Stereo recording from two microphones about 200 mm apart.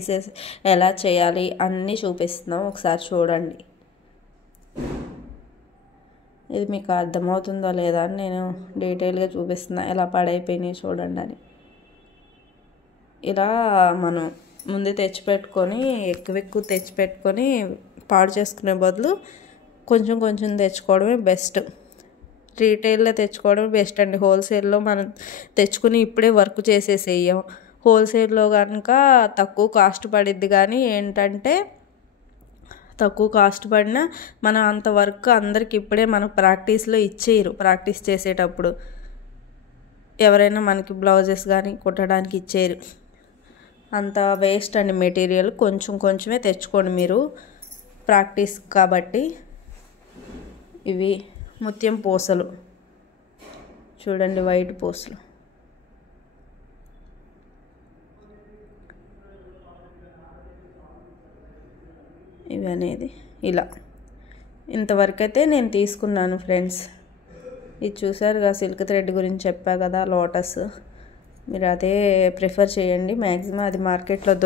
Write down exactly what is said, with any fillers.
ఎలా చేయాలి అన్నీ చూపిస్తున్నాం, ఒకసారి చూడండి. ఇది మీకు అర్థమవుతుందో లేదా అని నేను డీటెయిల్గా చూపిస్తున్నా, ఎలా పాడైపోయినాయి చూడండి అని. ఇలా మనం ముందే తెచ్చిపెట్టుకొని ఎక్కువ ఎక్కువ తెచ్చిపెట్టుకొని పాడు చేసుకునే బదులు కొంచెం కొంచెం తెచ్చుకోవడమే బెస్ట్. రీటైల్లో తెచ్చుకోవడమే బెస్ట్ అండి. హోల్సేల్లో మనం తెచ్చుకుని ఇప్పుడే వర్క్ చేసేసేయం. హోల్సేల్లో కనుక తక్కువ కాస్ట్ పడిద్ది, కానీ ఏంటంటే తక్కువ కాస్ట్ పడినా మనం అంత వర్క్ అందరికి ఇప్పుడే మనకు ప్రాక్టీస్లో ఇచ్చేయరు. ప్రాక్టీస్ చేసేటప్పుడు ఎవరైనా మనకి బ్లౌజెస్ కానీ కుట్టడానికి ఇచ్చేయరు. అంత వేస్ట్ అండి మెటీరియల్. కొంచెం కొంచెమే తెచ్చుకోండి మీరు ప్రాక్టీస్ కాబట్టి. ఇవి ముత్యం పూసలు చూడండి, వైట్ పూసలు. ఇవి అనేది ఇలా ఇంతవరకు అయితే నేను తీసుకున్నాను ఫ్రెండ్స్. ఇది చూసారుగా, సిల్క్ థ్రెడ్ గురించి చెప్పా కదా, లోటస్. మీరు అదే ప్రిఫర్ చేయండి. మ్యాక్సిమం అది మార్కెట్లో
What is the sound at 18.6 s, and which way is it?
A woman's voice, 35° left (ahead or behind).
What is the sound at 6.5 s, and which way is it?
Speech, 25° left (ahead or behind).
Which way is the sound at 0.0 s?
30° left (ahead or behind).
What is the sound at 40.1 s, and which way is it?
Speech, 50° left (ahead or behind).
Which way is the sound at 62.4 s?
30° left (ahead or behind).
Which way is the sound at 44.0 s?
30° left (ahead or behind).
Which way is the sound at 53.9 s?
30° left (ahead or behind).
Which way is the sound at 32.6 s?
45° left (ahead or behind).